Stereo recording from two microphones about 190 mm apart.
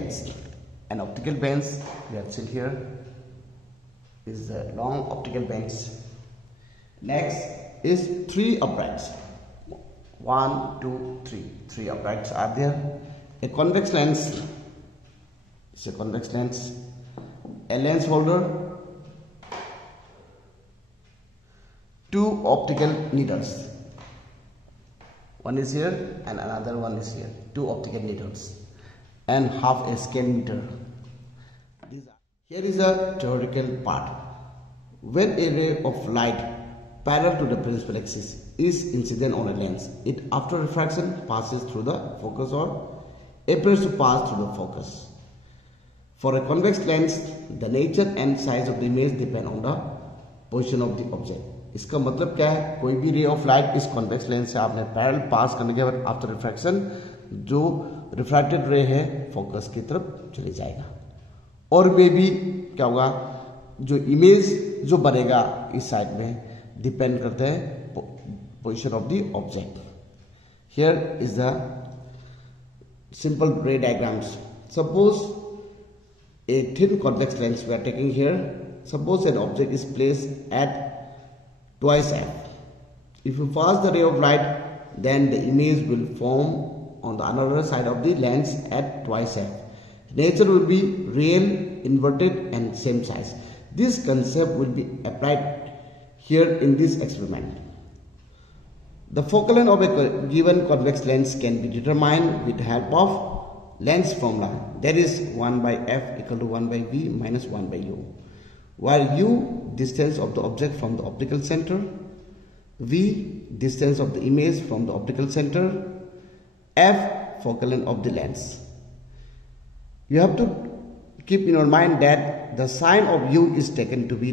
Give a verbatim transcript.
An optical bench we have seen here. This is a long optical bench. Next is three uprights. One, two, three. Three uprights are there. A convex lens. It's a convex lens. A lens holder. Two optical needles. One is here and another one is here. Two optical needles. And half a scale meter. Here is a theoretical part. When a ray of light parallel to the principal axis is incident on a lens, it after refraction passes through the focus or appears to pass through the focus. For a convex lens, the nature and size of the image depend on the position of the object. इसका मतलब क्या है? कोई भी ray of light इस convex lens से आपने parallel पास करने के बाद आफ्टर रिफ्रैक्शन जो रिफ्रैक्टेड रे है फोकस की तरफ चली जाएगा, और वे भी क्या होगा, जो इमेज जो बनेगा इस साइड में डिपेंड करते हैं position of the object. Here is the simple रे diagrams. Suppose a thin convex lens we are taking here. Suppose an object is placed at twice f. If you pass the ray of light, then the image will form on the another side of the lens at twice f. Nature will be real, inverted and same size. This concept will be applied here in this experiment. The focal length of a given convex lens can be determined with the help of lens formula. That is one by f equal to one by v minus one by u, where u distance of the object from the optical center, v distance of the image from the optical center, f focal length of the lens. You have to keep in your mind that the sign of u is taken to be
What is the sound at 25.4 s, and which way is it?
A man's voice, 10° right (ahead or behind).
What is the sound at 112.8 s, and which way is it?
A man's voice, 45° left (ahead or behind).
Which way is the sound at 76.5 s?
35° left (ahead or behind).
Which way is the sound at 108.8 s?
40° left (ahead or behind).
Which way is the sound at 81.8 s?
35° left (ahead or behind).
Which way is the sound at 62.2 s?
30° left (ahead or behind).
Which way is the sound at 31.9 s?
30° left (ahead or behind).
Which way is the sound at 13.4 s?
35° left (ahead or behind).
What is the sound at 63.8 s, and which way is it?
A man's voice, 35° left (ahead or behind).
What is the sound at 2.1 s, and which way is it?
A man's voice, 10° right (ahead or behind).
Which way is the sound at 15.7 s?
30° left (ahead or behind).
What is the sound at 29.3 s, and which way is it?
A man's voice, 25° left (ahead or behind).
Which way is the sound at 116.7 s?
40° left (ahead or behind).